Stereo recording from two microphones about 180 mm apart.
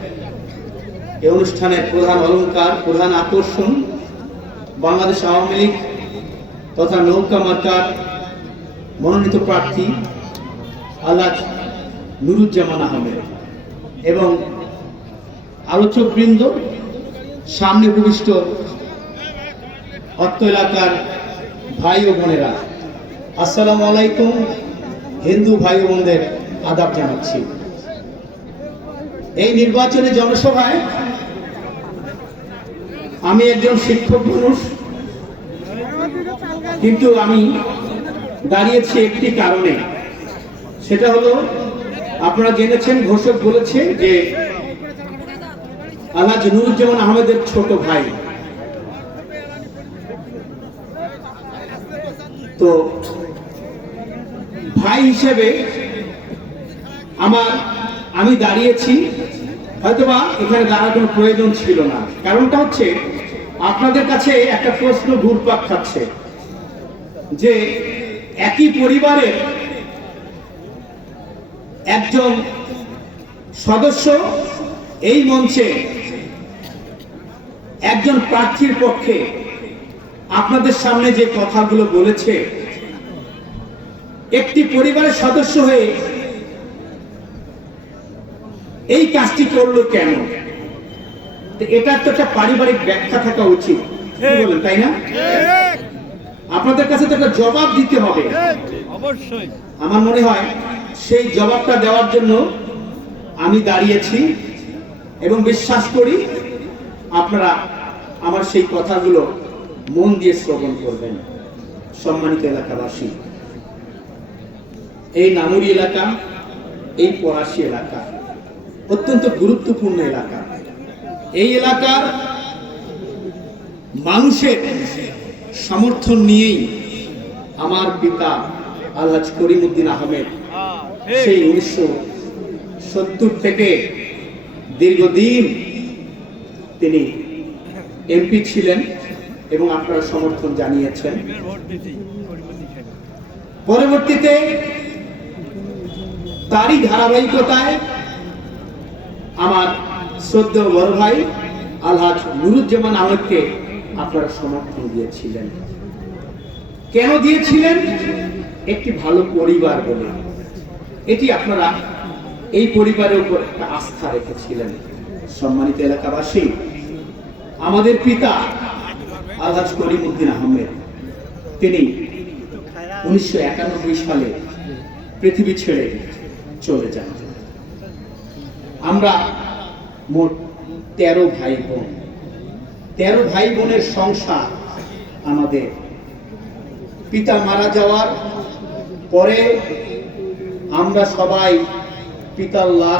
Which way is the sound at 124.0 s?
75° right (ahead or behind).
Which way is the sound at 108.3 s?
40° right (ahead or behind).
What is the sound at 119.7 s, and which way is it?
A man's voice, 20° right (ahead or behind).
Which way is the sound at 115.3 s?
30° right (ahead or behind).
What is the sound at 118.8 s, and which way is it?
A man's voice, 40° right (ahead or behind).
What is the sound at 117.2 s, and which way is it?
A man's voice, 35° right (ahead or behind).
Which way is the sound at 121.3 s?
80° right.